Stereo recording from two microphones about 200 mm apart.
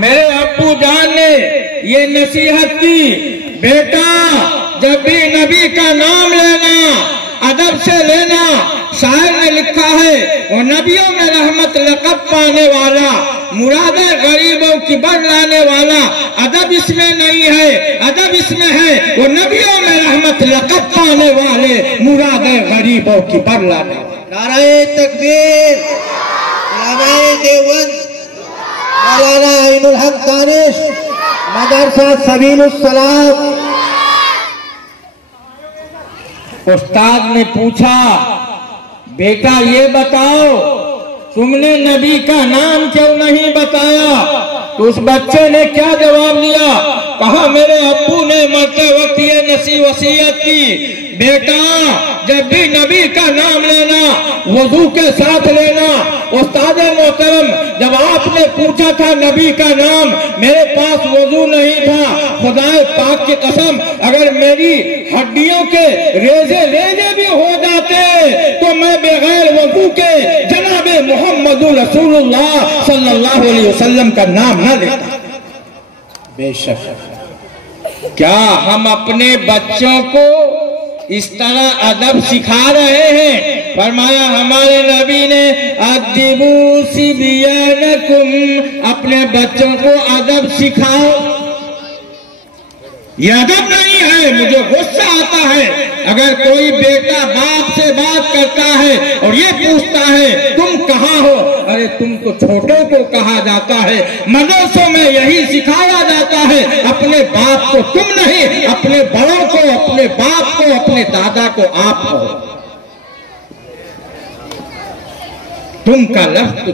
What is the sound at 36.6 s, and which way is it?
A man's voice, 45° left (ahead or behind).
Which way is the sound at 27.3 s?
45° right (ahead or behind).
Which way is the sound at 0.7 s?
40° right (ahead or behind).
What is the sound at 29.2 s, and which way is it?
A man's voice, 35° right (ahead or behind).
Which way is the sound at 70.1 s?
50° right (ahead or behind).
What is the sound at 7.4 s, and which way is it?
A man's voice, 60° right (ahead or behind).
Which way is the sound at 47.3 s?
30° right (ahead or behind).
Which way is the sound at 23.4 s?
55° right (ahead or behind).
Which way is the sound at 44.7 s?
Centre (ahead or behind).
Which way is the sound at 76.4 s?
50° right (ahead or behind).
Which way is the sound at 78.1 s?
50° right (ahead or behind).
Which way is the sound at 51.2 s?
50° right (ahead or behind).